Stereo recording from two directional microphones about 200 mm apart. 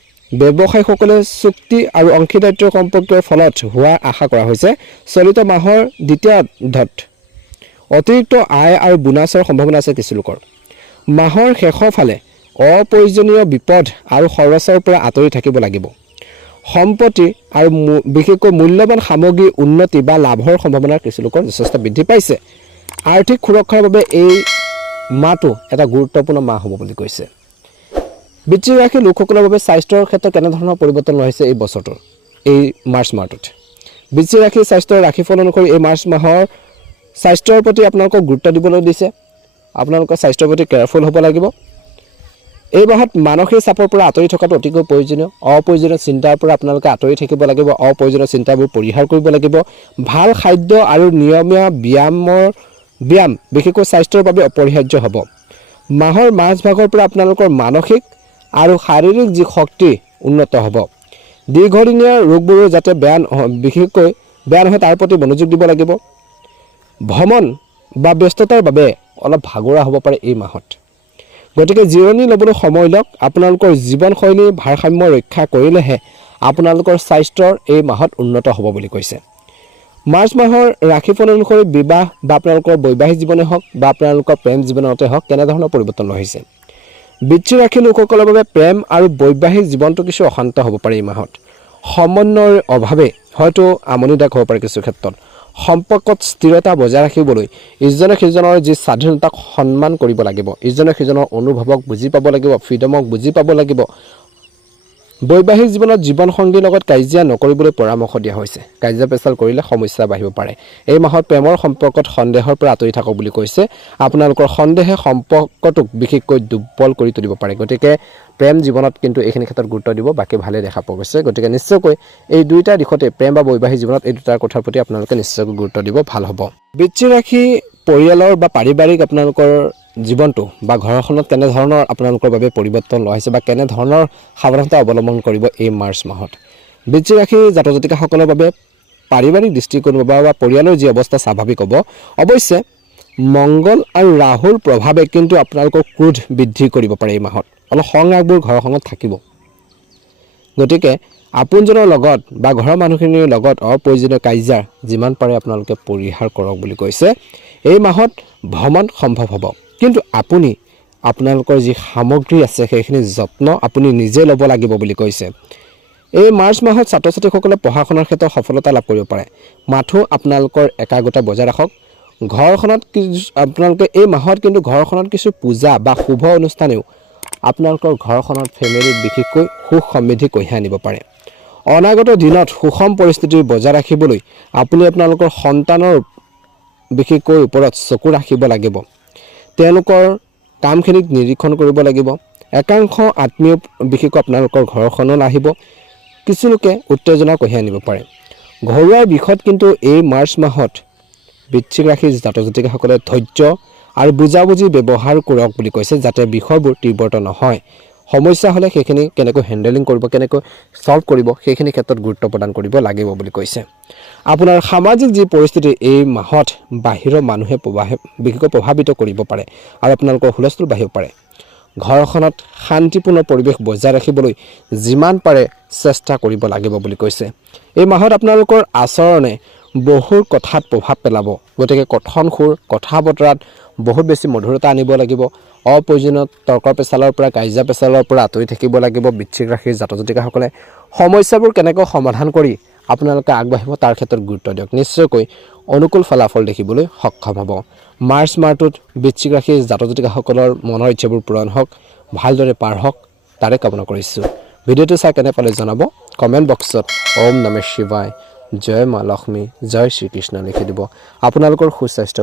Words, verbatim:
ব্যৱসায়ীসকলে চুক্তি আৰু অংশীদাৰিত্বৰ সম্পৰ্কৰ ফলত হোৱাৰ আশা কৰা হৈছে। চলিত মাহৰ দ্বিতীয়াৰ্ধত অতিৰিক্ত আয় আৰু বোনাছৰ সম্ভাৱনা আছে কিছু লোকৰ। মাহৰ শেষৰ ফালে অপ্ৰয়োজনীয় বিপদ আৰু খৰচৰ পৰা আঁতৰি থাকিব লাগিব। সম্পত্তি আৰু বিশেষকৈ মূল্যৱান সামগ্ৰীৰ উন্নতি বা লাভৰ সম্ভাৱনা কিছু লোকৰ যথেষ্ট বৃদ্ধি পাইছে। আৰ্থিক সুৰক্ষাৰ বাবে এই মাহটো এটা গুৰুত্বপূৰ্ণ মাহ হ'ব বুলি কৈছে। বৃশ্চিক ৰাশিৰ লোকসকলৰ বাবে স্বাস্থ্যৰ ক্ষেত্ৰত কেনেধৰণৰ পৰিৱৰ্তন হৈছে এই বছৰটোৰ এই মাৰ্চ মাহটোত। বৃশ্চিক ৰাশিৰ স্বাস্থ্যৰ ৰাশিফল অনুসৰি এই মাৰ্চ মাহৰ স্বাস্থ্যৰ প্ৰতি আপোনালোকক গুৰুত্ব দিবলৈ দিছে। আপোনালোকৰ স্বাস্থ্যৰ প্ৰতি কেয়াৰফুল হ'ব লাগিব। এই মাহত মানসিক চাপৰ পৰা আঁতৰি থকাটো অতিকৈ প্ৰয়োজনীয়। অপ্ৰয়োজনীয় চিন্তাৰ পৰা আপোনালোকে আঁতৰি থাকিব লাগিব। অপ্ৰয়োজনীয় চিন্তাবোৰ পৰিহাৰ কৰিব লাগিব। ভাল খাদ্য আৰু নিয়মীয়া ব্যায়ামৰ ব্যায়াম বিশেষকৈ স্বাস্থ্যৰ বাবে অপৰিহাৰ্য হ'ব। মাহৰ মাজভাগৰ পৰা আপোনালোকৰ মানসিক আৰু শাৰীৰিক যি শক্তি উন্নত হ'ব। দীৰ্ঘদিনীয়া ৰোগবোৰো যাতে বেয়া বিশেষকৈ বেয়া নহয় তাৰ প্ৰতি মনোযোগ দিব লাগিব। ভ্ৰমণ বা ব্যস্ততাৰ বাবে অলপ ভাগৰুৱা হ'ব পাৰে এই মাহত, গতিকে জিৰণি ল'বলৈ সময় লওক। আপোনালোকৰ জীৱনশৈলীৰ ভাৰসাম্য ৰক্ষা কৰিলেহে আপোনালোকৰ স্বাস্থ্যৰ এই মাহত উন্নত হ'ব বুলি কৈছে। মাৰ্চ মাহৰ ৰাশিফল অনুসৰি বিবাহ বা আপোনালোকৰ বৈবাহিক জীৱনে হওক বা আপোনালোকৰ প্ৰেম জীৱনতে হওক কেনেধৰণৰ পৰিৱৰ্তন হৈছে। বৃশ্চিক ৰাশিৰ লোকসকলৰ বাবে প্ৰেম আৰু বৈবাহিক জীৱনটো কিছু অশান্ত হ'ব পাৰে এই মাহত। সমন্বয়ৰ অভাৱে হয়তো আমনিদায়ক হ'ব পাৰে কিছু ক্ষেত্ৰত। সম্পৰ্কত স্থিৰতা বজাই ৰাখিবলৈ ইজনে সিজনৰ যি স্বাধীনতাক সন্মান কৰিব লাগিব। ইজনে সিজনৰ অনুভৱক বুজি পাব লাগিব, ফ্ৰীডমক বুজি পাব লাগিব। বৈবাহিক জীৱনত জীৱনসংগীৰ লগত কাজিয়া নকৰিবলৈ পৰামৰ্শ দিয়া হৈছে। কাজিয়া পেচাল কৰিলে সমস্যা বাঢ়িব পাৰে। এই মাহত প্ৰেমৰ সম্পৰ্কত সন্দেহৰ পৰা আঁতৰি থাকক বুলি কৈছে। আপোনালোকৰ সন্দেহে সম্পৰ্কটোক বিশেষকৈ দুৰ্বল কৰি তুলিব পাৰে, গতিকে প্ৰেম জীৱনত কিন্তু এইখিনি ক্ষেত্ৰত গুৰুত্ব দিব। বাকী ভালে দেখা পোৱা গৈছে, গতিকে নিশ্চয়কৈ এই দুইটা দিশতে প্ৰেম বা বৈবাহিক জীৱনত এই দুটাৰ কথাৰ প্ৰতি আপোনালোকে নিশ্চয়কৈ গুৰুত্ব দিব, ভাল হ'ব। বৃশ্চিক ৰাশি পৰিয়ালৰ বা পাৰিবাৰিক আপোনালোকৰ জীৱনটো বা ঘৰখনত কেনেধৰণৰ আপোনালোকৰ বাবে পৰিৱৰ্তন লোৱা হৈছে বা কেনেধৰণৰ সাৱধানতা অৱলম্বন কৰিব এই মাৰ্চ মাহত। বৃশ্চিক ৰাশিৰ জাতক জাতিকাসকলৰ বাবে পাৰিবাৰিক দৃষ্টিকোণৰ বা পৰিয়ালৰ যি অৱস্থা স্বাভাৱিক হ'ব। অৱশ্যে মংগল আৰু ৰাহুৰ প্ৰভাৱে কিন্তু আপোনালোকৰ ক্ৰোধ বৃদ্ধি কৰিব পাৰে এই মাহত। অলপ খং ৰাগবোৰ ঘৰখনত থাকিব, গতিকে আপোনজনৰ লগত বা ঘৰৰ মানুহখিনিৰ লগত অপ্ৰয়োজনীয় কাজিয়া যিমান পাৰে আপোনালোকে পৰিহাৰ কৰক বুলি কৈছে। এই মাহত ভ্ৰমণ সম্ভৱ হ'ব, কিন্তু আপুনি আপোনালোকৰ যি সামগ্ৰী আছে সেইখিনি যত্ন আপুনি নিজে ল'ব লাগিব বুলি কৈছে। এই মাৰ্চ মাহত ছাত্ৰ ছাত্ৰীসকলে পঢ়া শুনাৰ ক্ষেত্ৰত সফলতা লাভ কৰিব পাৰে। মাথো আপোনালোকৰ একাগ্ৰতা বজাই ৰাখক। ঘৰখনত আপোনালোকে এই মাহত কিন্তু ঘৰখনত কিছু পূজা বা শুভ অনুষ্ঠানেও আপোনালোকৰ ঘৰখনত ফেমিলিত বিশেষকৈ সুখ সমৃদ্ধি কঢ়িয়াই আনিব পাৰে। অনাগত দিনত সুষম পৰিস্থিতি বজাই ৰাখিবলৈ আপুনি আপোনালোকৰ সন্তানৰ বিশেষকৈ ওপৰত চকু ৰাখিব লাগিব। তেওঁলোকৰ কামখিনিক নিৰীক্ষণ কৰিব লাগিব। একাংশ আত্মীয় বিশেষকৈ আপোনালোকৰ ঘৰখনলৈ আহিব। কিছু লোকে উত্তেজনা কঢ়িয়াই আনিব পাৰে। ঘৰুৱা বিষয়ত কিন্তু এই মাৰ্চ মাহত বৃশ্চিক ৰাশিৰ জাতক জাতিকাসকলে ধৈৰ্য আৰু বুজাবুজি ব্যৱহাৰ কৰক বুলি কৈছে, যাতে বিষয়বোৰ তীব্ৰত নহয়। সমস্যা হ'লে সেইখিনি কেনেকৈ হেণ্ডেলিং কৰিব, কেনেকৈ সলভ কৰিব, সেইখিনি ক্ষেত্ৰত গুৰুত্ব প্ৰদান কৰিব লাগিব বুলি কৈছে। আপোনাৰ সামাজিক যি পৰিস্থিতি এই মাহত বাহিৰৰ মানুহে প্ৰভাৱ বিশেষকৈ প্ৰভাৱিত কৰিব পাৰে আৰু আপোনালোকৰ হুলস্থুল বাঢ়িব পাৰে। ঘৰখনত শান্তিপূৰ্ণ পৰিৱেশ বজাই ৰাখিবলৈ যিমান পাৰে চেষ্টা কৰিব লাগিব বুলি কৈছে। এই মাহত আপোনালোকৰ আচৰণে বহুৰ কথাত প্ৰভাৱ পেলাব, গতিকে কথন সুৰ কথা বতৰাত বহুত বেছি মধুৰতা আনিব লাগিব। অপ্ৰয়োজনীয় তৰ্ক পেচালৰ পৰা কাজিয়া পেচালৰ পৰা আঁতৰি থাকিব লাগিব। বৃশ্চিক ৰাশিৰ জাতক জাতিকাসকলে সমস্যাবোৰ কেনেকৈ সমাধান কৰি আপোনালোকে আগবাঢ়িব তাৰ ক্ষেত্ৰত গুৰুত্ব দিয়ক। নিশ্চয়কৈ অনুকূল ফলাফল দেখিবলৈ সক্ষম হ'ব। মাৰ্চ মাহটোত বৃশ্চিক ৰাশিৰ জাতক জাতিকাসকলৰ মনৰ ইচ্ছাবোৰ পূৰণ হওক, ভালদৰে পাৰ হওক, তাৰে কামনা কৰিছোঁ। ভিডিঅ'টো চাই কেনে পালে জনাব। কমেণ্ট বক্সত ওম নমঃ শিৱায়, জয় মা লক্ষ্মী, জয় শ্ৰীকৃষ্ণ লিখি দিব। আপোনালোকৰ সুস্বাস্থ্য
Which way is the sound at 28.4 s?
45° right (ahead or behind).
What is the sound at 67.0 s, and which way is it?
Speech, 40° right (ahead or behind).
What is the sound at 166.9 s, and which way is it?
Speech, 45° right (ahead or behind).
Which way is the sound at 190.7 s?
40° right (ahead or behind).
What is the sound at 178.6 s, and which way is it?
Speech, centre (ahead or behind).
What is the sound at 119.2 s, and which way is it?
Speech, 15° right (ahead or behind).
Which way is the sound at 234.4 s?
30° right (ahead or behind).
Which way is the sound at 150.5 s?
40° right (ahead or behind).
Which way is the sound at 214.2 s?
35° right (ahead or behind).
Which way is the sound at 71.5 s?
40° right (ahead or behind).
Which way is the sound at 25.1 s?
40° right (ahead or behind).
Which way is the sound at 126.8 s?
40° right (ahead or behind).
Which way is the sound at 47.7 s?
40° right (ahead or behind).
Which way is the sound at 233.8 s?
15° right (ahead or behind).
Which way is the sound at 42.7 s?
40° right (ahead or behind).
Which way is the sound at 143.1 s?
45° right (ahead or behind).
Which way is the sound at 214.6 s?
35° right (ahead or behind).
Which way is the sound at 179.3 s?
40° right (ahead or behind).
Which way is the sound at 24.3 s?
Centre (ahead or behind).